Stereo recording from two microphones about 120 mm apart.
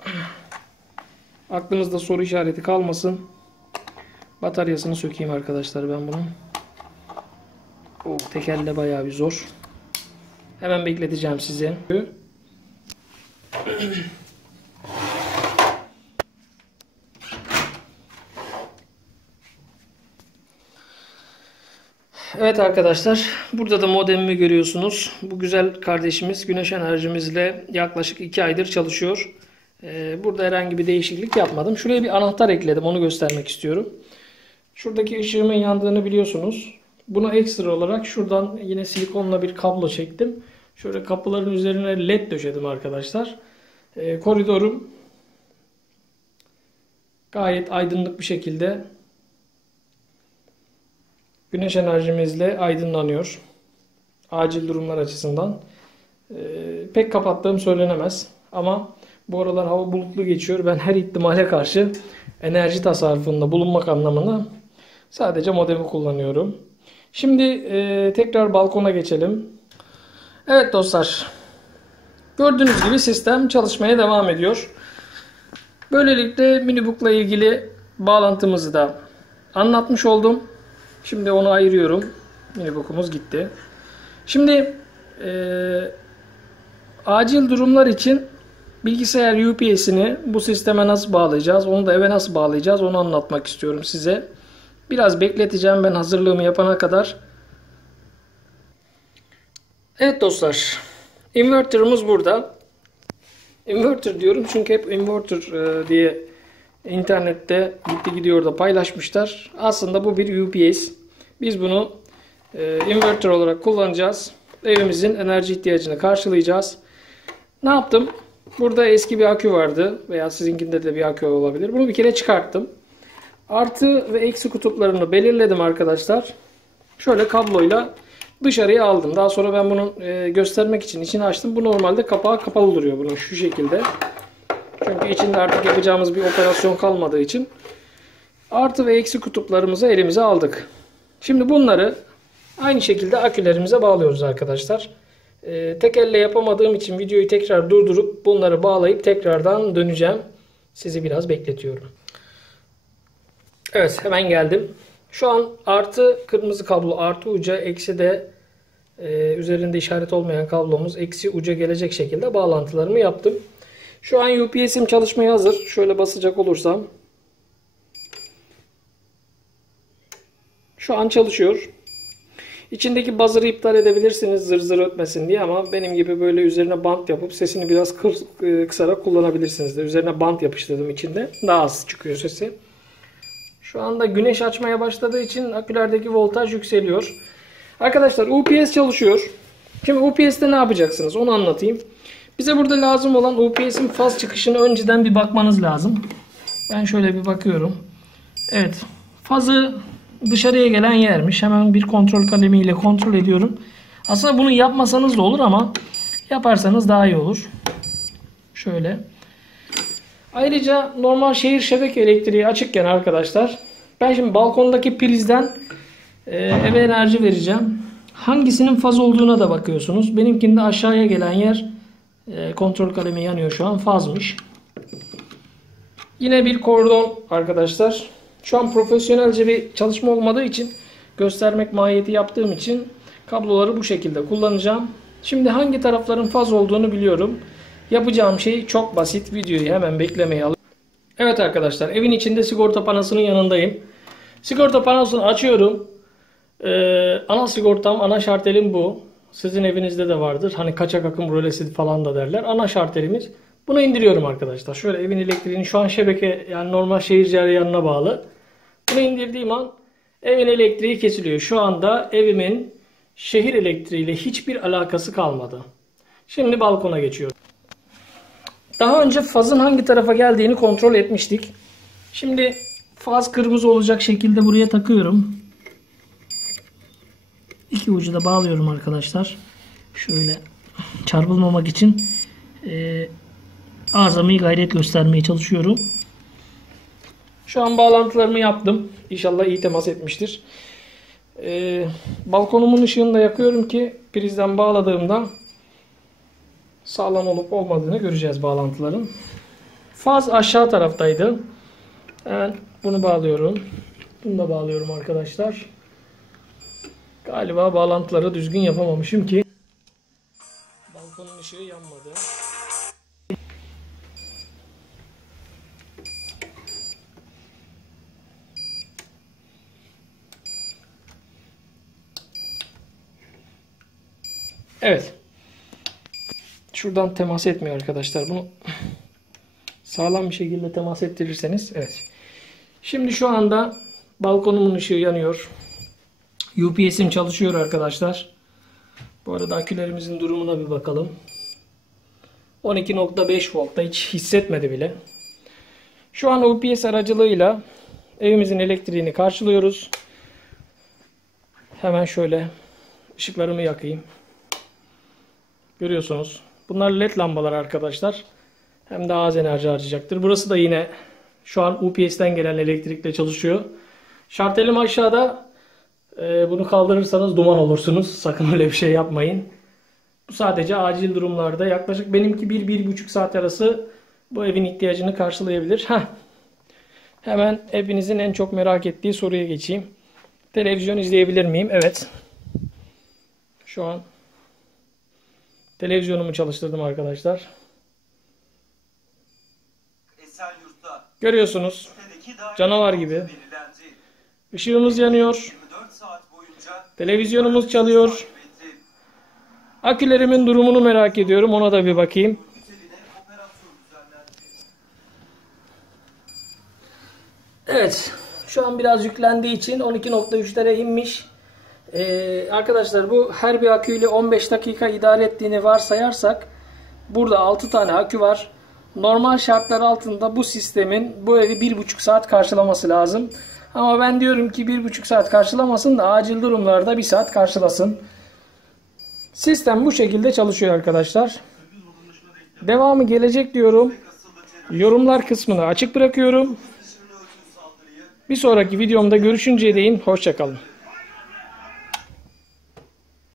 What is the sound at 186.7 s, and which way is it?
Speech, 15° right (ahead or behind).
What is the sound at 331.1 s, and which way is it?
Speech, 10° left (ahead or behind).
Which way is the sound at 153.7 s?
5° right (ahead or behind).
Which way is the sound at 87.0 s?
5° right (ahead or behind).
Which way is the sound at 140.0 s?
5° right (ahead or behind).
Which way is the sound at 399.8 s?
Centre (ahead or behind).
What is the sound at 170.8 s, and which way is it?
Speech, 10° right (ahead or behind).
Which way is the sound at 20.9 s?
Centre (ahead or behind).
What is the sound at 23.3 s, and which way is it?
A man's voice, 10° right (ahead or behind).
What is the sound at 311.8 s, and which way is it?
Music, 65° left (ahead or behind).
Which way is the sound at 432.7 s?
35° right (ahead or behind).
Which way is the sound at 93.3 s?
5° right (ahead or behind).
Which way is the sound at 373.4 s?
10° left (ahead or behind).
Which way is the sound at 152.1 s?
10° right (ahead or behind).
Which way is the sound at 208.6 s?
Centre (ahead or behind).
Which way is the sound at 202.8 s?
20° right (ahead or behind).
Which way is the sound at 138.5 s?
5° right (ahead or behind).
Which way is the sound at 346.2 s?
5° left (ahead or behind).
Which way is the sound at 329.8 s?
Centre (ahead or behind).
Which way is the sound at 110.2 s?
20° right (ahead or behind).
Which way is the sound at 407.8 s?
40° right (ahead or behind).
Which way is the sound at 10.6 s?
Centre (ahead or behind).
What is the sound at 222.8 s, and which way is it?
Speech, centre (ahead or behind).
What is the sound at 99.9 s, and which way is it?
Speech, centre (ahead or behind).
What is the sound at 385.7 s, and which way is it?
Speech, 5° left (ahead or behind).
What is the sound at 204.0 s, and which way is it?
Speech, 5° left (ahead or behind).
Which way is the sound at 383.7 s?
5° left (ahead or behind).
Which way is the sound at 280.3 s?
15° left (ahead or behind).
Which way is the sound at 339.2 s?
Centre (ahead or behind).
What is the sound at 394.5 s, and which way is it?
Speech, centre (ahead or behind).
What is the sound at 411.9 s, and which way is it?
Speech, 35° right (ahead or behind).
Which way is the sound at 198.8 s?
15° left (ahead or behind).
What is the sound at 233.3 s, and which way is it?
A man's voice, 10° right (ahead or behind).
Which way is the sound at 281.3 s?
20° left (ahead or behind).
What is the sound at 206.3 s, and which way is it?
Speech, 10° left (ahead or behind).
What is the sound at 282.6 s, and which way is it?
Speech, 5° left (ahead or behind).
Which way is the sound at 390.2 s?
5° left (ahead or behind).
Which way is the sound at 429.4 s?
40° right (ahead or behind).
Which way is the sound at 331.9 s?
5° left (ahead or behind).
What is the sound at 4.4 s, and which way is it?
Speech, centre (ahead or behind).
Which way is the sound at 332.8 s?
Centre (ahead or behind).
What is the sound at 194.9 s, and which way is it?
Speech, 10° left (ahead or behind).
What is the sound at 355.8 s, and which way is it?
A man's voice, 5° left (ahead or behind).